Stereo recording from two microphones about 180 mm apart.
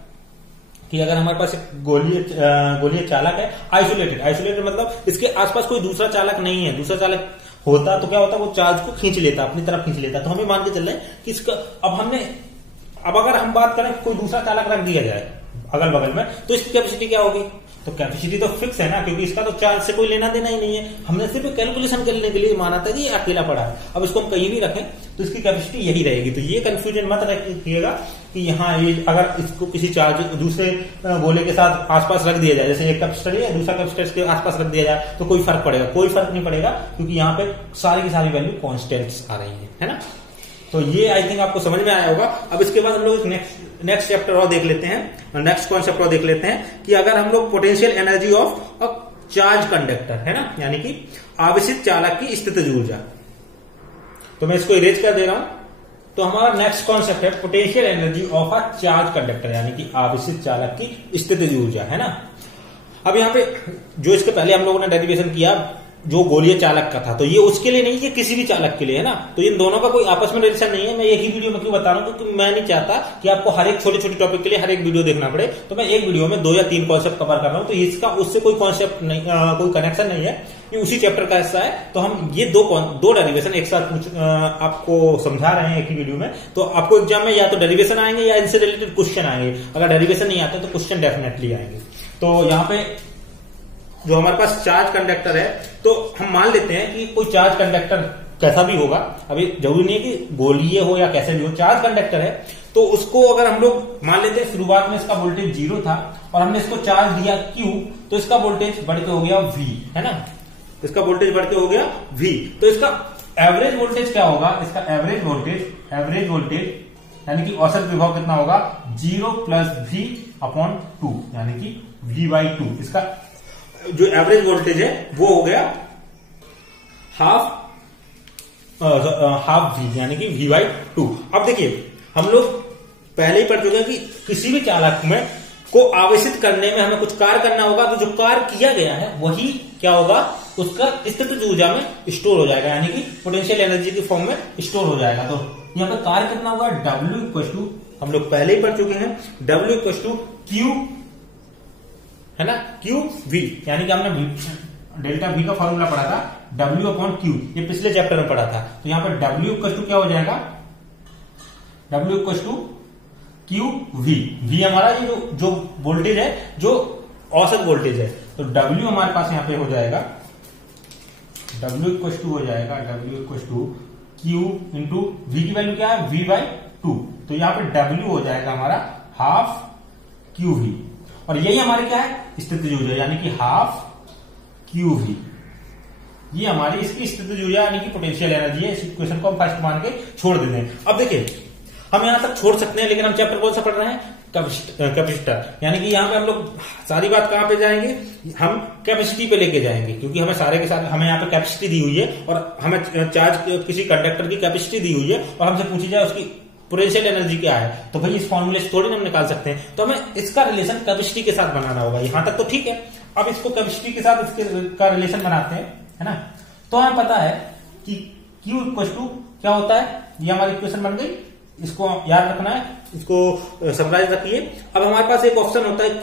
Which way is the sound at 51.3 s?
60° left (ahead or behind).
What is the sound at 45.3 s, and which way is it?
A man's voice, 60° left (ahead or behind).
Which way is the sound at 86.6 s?
35° left (ahead or behind).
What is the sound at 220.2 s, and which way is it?
Speech, 25° left (ahead or behind).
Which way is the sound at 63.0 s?
45° left (ahead or behind).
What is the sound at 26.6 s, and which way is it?
A man's voice, 40° left (ahead or behind).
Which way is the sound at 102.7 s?
45° left (ahead or behind).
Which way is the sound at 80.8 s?
35° left (ahead or behind).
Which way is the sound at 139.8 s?
45° left (ahead or behind).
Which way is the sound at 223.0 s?
45° left (ahead or behind).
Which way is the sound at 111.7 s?
70° left (ahead or behind).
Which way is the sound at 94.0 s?
55° left (ahead or behind).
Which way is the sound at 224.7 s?
65° left (ahead or behind).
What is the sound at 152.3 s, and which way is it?
Speech, 50° left (ahead or behind).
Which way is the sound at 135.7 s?
50° left (ahead or behind).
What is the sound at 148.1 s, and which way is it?
A man's voice, 50° left (ahead or behind).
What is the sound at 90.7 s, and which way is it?
A man's voice, 35° left (ahead or behind).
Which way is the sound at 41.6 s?
40° left (ahead or behind).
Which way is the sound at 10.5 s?
40° left (ahead or behind).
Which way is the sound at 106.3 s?
25° left (ahead or behind).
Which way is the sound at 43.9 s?
45° left (ahead or behind).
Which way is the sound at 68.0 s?
40° left (ahead or behind).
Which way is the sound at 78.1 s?
35° left (ahead or behind).